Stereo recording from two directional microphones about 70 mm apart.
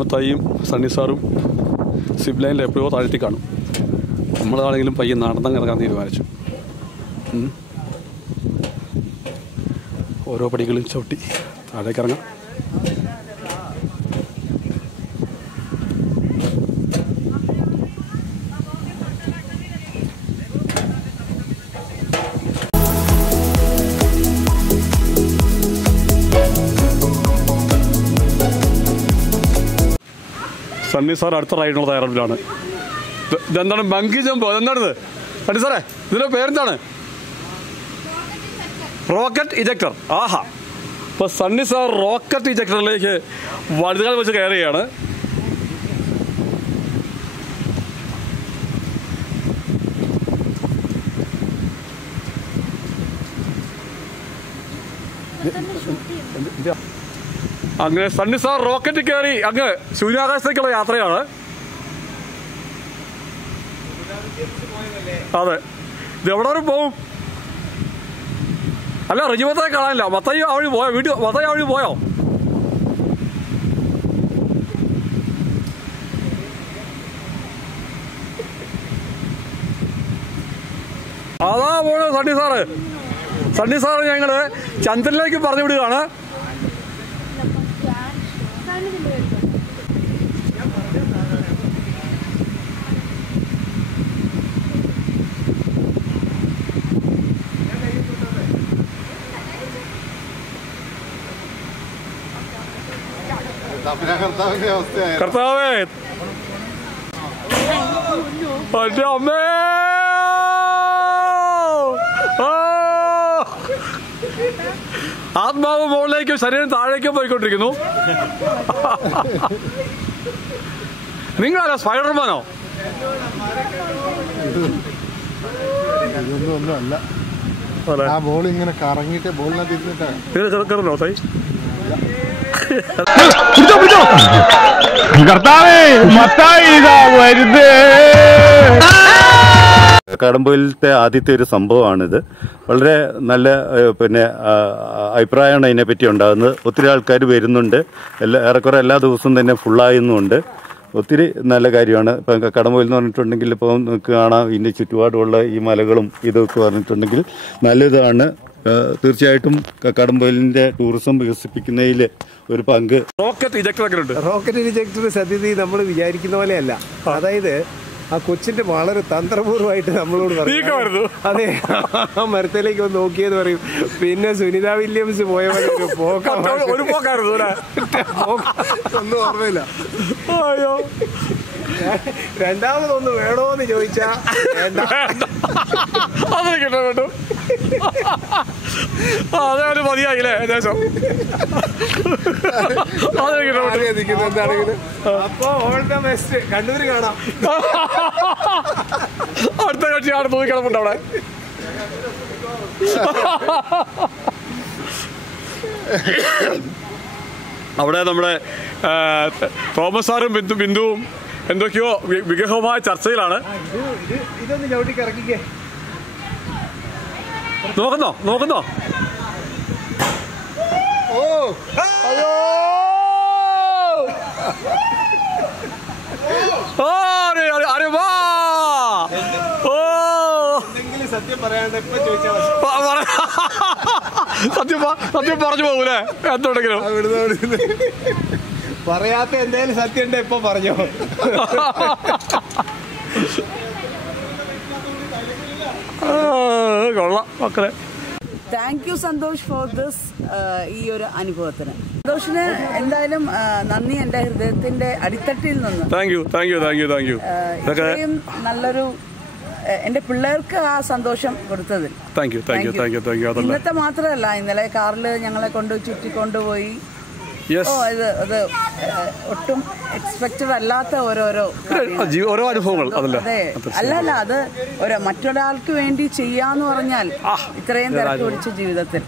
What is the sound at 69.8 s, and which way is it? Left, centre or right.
Speech, right.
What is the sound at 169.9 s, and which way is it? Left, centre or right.
Speech, right.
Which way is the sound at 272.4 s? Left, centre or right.
Right.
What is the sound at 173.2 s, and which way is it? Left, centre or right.
Speech, centre.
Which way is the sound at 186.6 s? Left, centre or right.
Left.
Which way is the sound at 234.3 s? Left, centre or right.
Centre.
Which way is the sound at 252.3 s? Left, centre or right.
Right.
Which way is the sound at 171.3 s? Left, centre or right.
Right.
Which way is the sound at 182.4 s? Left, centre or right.
Right.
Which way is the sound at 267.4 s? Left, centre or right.
Right.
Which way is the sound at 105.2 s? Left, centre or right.
Centre.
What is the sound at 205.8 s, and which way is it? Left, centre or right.
Speech, centre.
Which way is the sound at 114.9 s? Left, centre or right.
Centre.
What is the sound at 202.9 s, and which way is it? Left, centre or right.
Speech, centre.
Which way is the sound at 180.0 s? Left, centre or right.
Left.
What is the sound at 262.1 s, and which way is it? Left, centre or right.
Speech, centre.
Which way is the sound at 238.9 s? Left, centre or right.
Right.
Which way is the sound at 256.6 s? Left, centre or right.
Right.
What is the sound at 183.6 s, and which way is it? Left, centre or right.
Speech, right.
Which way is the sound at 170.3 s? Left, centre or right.
Left.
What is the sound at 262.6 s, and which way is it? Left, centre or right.
Speech, right.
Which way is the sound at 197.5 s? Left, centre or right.
Centre.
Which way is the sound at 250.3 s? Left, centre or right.
Right.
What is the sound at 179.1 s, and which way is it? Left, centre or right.
Speech, left.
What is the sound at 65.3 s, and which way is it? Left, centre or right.
Speech, right.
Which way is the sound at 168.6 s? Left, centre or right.
Right.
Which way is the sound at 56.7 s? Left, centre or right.
Left.